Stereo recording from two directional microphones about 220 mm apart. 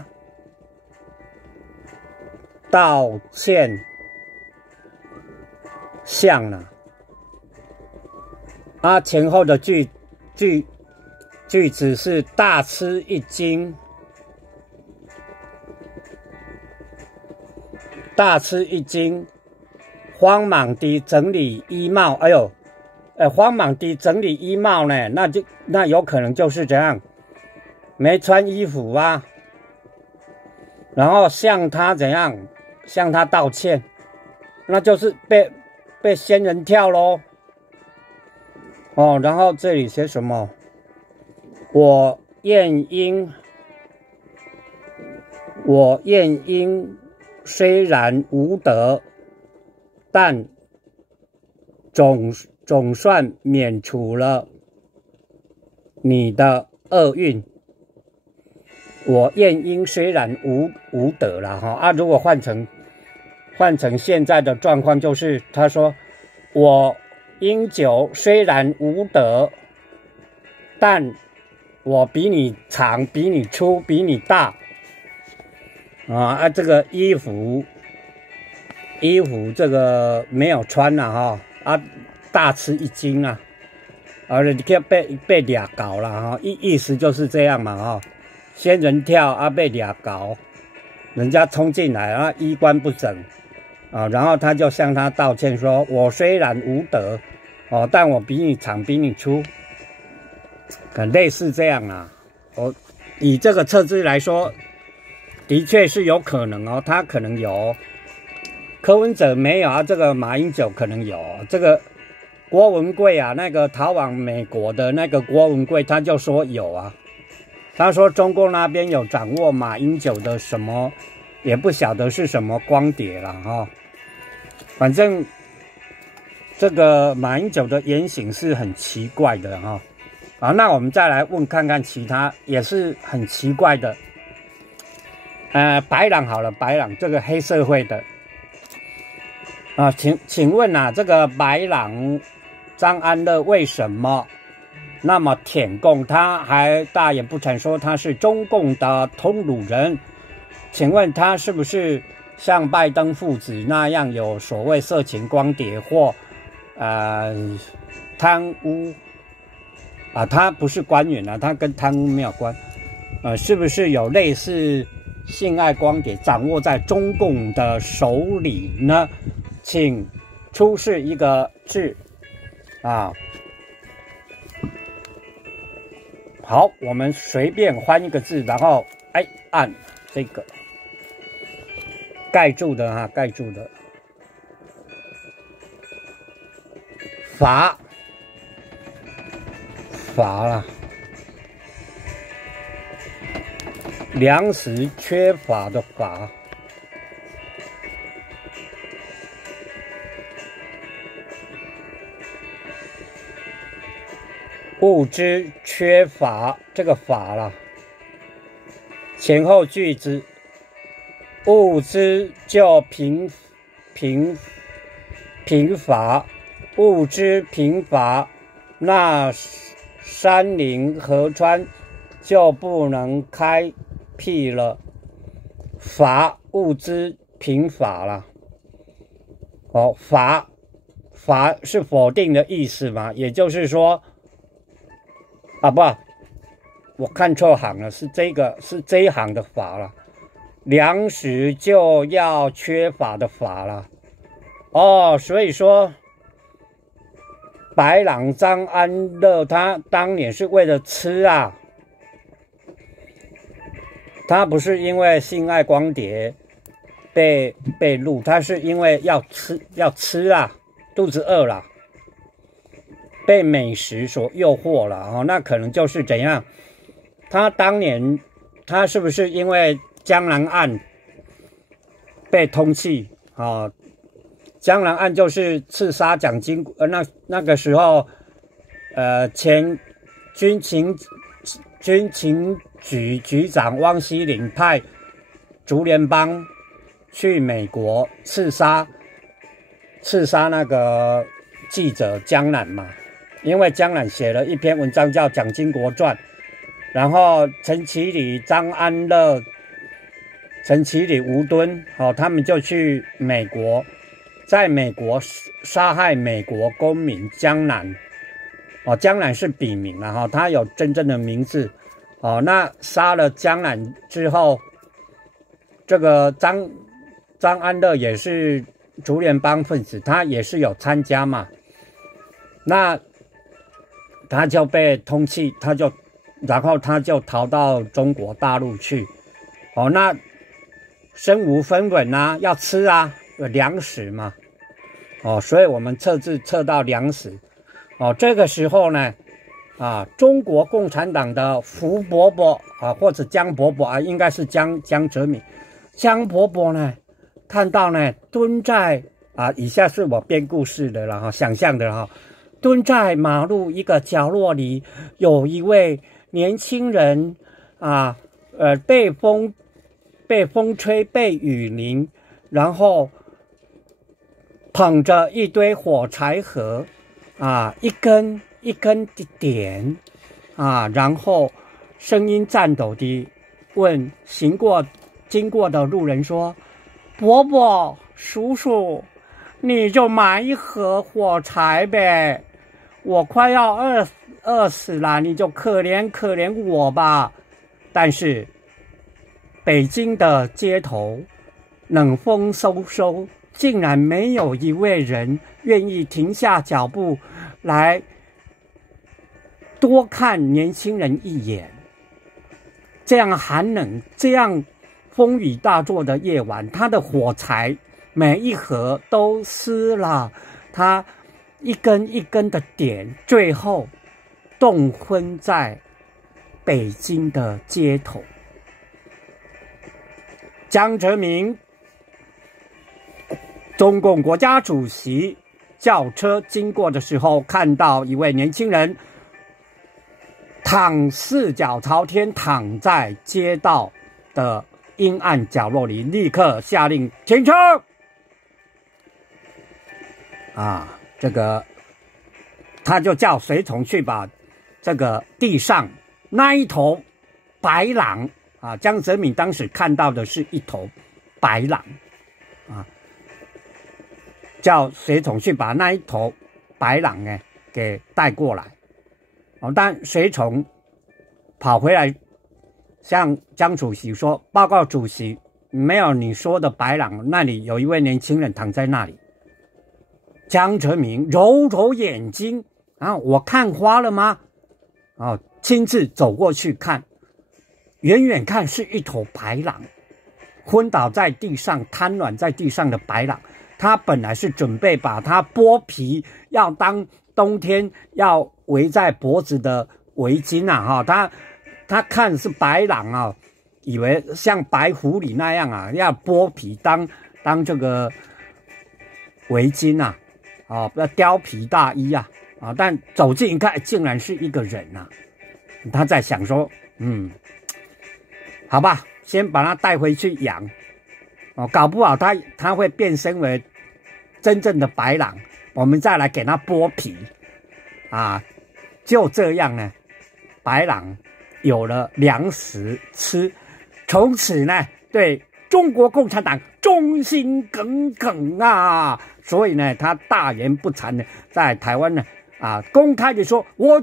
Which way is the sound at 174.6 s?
5° right (ahead or behind).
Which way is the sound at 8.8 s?
15° right (ahead or behind).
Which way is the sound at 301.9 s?
10° right (ahead or behind).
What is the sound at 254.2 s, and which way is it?
Speech, 10° right (ahead or behind).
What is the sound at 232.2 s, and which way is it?
Speech, 10° right (ahead or behind).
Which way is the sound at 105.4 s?
10° right (ahead or behind).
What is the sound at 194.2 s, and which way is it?
Speech, 10° right (ahead or behind).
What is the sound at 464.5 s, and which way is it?
Speech, 10° right (ahead or behind).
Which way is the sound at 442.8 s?
10° right (ahead or behind).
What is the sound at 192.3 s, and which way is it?
Music, 35° left (ahead or behind).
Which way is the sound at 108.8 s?
10° right (ahead or behind).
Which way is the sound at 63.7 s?
10° right (ahead or behind).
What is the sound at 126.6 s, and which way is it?
Speech, 10° right (ahead or behind).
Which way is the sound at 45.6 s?
10° right (ahead or behind).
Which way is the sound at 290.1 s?
10° right (ahead or behind).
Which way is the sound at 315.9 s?
15° right (ahead or behind).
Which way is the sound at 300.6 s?
10° right (ahead or behind).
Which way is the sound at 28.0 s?
10° right (ahead or behind).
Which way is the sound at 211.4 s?
10° right (ahead or behind).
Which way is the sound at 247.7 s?
10° right (ahead or behind).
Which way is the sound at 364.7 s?
10° right (ahead or behind).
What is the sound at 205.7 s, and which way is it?
Speech, 10° right (ahead or behind).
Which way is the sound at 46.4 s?
10° right (ahead or behind).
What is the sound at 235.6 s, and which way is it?
Speech, 10° right (ahead or behind).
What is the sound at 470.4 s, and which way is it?
Speech, 10° right (ahead or behind).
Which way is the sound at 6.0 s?
15° right (ahead or behind).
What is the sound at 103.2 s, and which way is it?
Speech, 15° right (ahead or behind).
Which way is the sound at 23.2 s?
10° right (ahead or behind).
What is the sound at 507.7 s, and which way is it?
Music, 10° right (ahead or behind).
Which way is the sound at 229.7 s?
10° right (ahead or behind).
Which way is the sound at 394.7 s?
10° right (ahead or behind).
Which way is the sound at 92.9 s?
10° right (ahead or behind).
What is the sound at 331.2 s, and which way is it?
Speech, 15° right (ahead or behind).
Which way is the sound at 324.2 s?
15° right (ahead or behind).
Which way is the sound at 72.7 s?
10° right (ahead or behind).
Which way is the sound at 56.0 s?
10° right (ahead or behind).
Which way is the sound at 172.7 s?
10° right (ahead or behind).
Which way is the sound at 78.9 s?
10° right (ahead or behind).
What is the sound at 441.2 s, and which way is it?
Speech, 10° right (ahead or behind).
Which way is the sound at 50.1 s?
10° right (ahead or behind).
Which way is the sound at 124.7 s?
10° right (ahead or behind).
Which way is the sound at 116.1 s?
10° right (ahead or behind).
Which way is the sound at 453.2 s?
35° left (ahead or behind).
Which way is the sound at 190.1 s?
10° right (ahead or behind).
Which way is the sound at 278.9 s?
10° right (ahead or behind).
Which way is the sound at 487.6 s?
10° right (ahead or behind).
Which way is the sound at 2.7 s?
10° right (ahead or behind).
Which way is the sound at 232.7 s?
10° right (ahead or behind).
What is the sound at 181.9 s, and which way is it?
Speech, 10° right (ahead or behind).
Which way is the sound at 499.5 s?
10° right (ahead or behind).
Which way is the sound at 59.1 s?
10° right (ahead or behind).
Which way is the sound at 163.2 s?
10° right (ahead or behind).